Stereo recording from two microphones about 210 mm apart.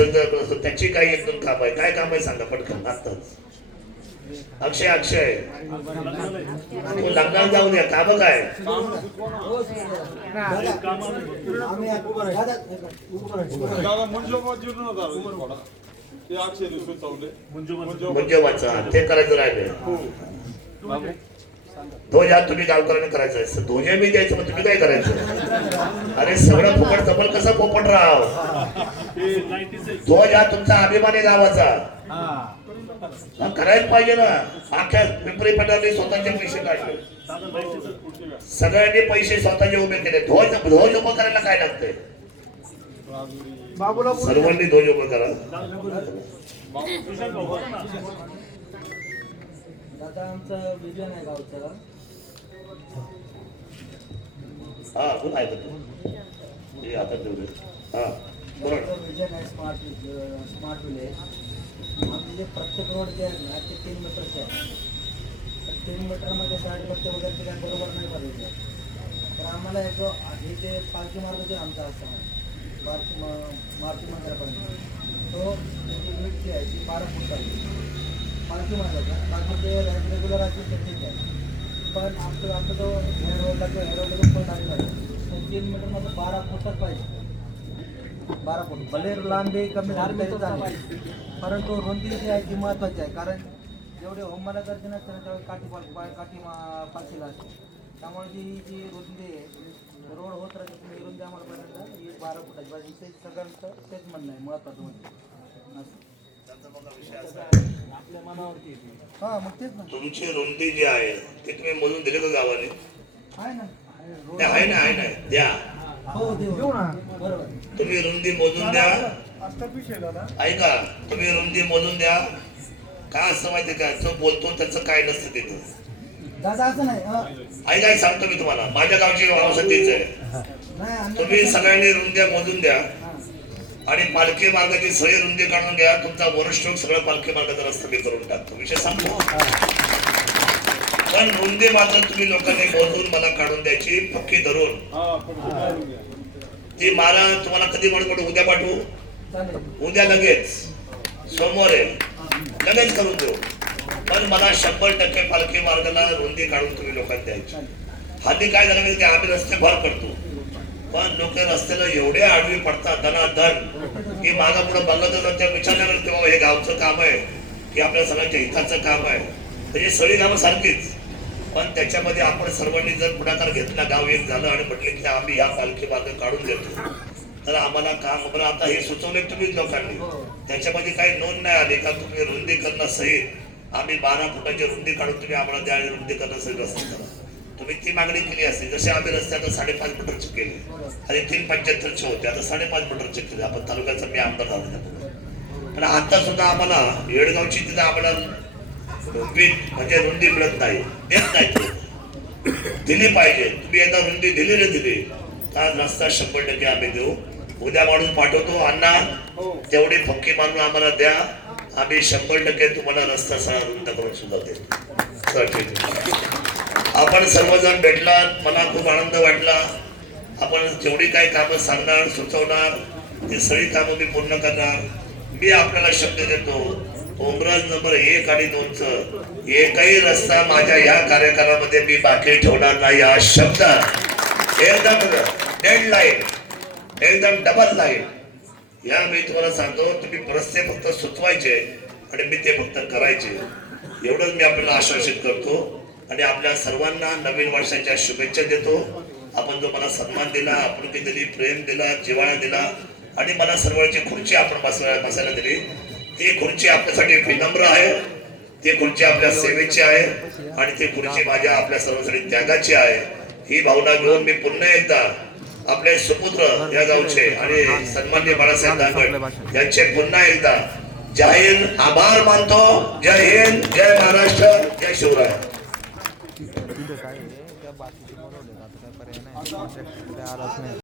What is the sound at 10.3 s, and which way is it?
Speech, 5° right (ahead or behind).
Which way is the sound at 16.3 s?
25° right (ahead or behind).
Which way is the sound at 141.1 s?
50° left (ahead or behind).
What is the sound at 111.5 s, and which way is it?
A man's voice, 50° left (ahead or behind).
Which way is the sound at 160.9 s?
50° left (ahead or behind).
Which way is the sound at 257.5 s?
45° left (ahead or behind).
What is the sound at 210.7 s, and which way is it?
A man's voice, 50° left (ahead or behind).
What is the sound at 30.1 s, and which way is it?
A man's voice, 50° left (ahead or behind).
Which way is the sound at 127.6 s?
50° left (ahead or behind).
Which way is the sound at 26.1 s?
50° left (ahead or behind).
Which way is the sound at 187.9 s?
50° left (ahead or behind).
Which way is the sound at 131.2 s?
50° left (ahead or behind).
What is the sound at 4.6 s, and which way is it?
A man's voice, 50° left (ahead or behind).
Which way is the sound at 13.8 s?
25° right (ahead or behind).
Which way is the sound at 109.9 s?
30° left (ahead or behind).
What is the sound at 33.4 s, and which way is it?
A man's voice, 50° left (ahead or behind).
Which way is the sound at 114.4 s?
50° left (ahead or behind).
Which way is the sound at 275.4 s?
20° left (ahead or behind).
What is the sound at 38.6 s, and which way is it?
A man's voice, 50° left (ahead or behind).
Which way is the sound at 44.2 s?
50° left (ahead or behind).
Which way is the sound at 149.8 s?
50° left (ahead or behind).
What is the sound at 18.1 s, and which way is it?
A man's voice, 50° left (ahead or behind).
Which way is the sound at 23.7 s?
50° left (ahead or behind).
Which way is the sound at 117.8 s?
50° left (ahead or behind).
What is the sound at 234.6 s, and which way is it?
A man's voice, 50° left (ahead or behind).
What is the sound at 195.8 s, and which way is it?
A man's voice, 45° left (ahead or behind).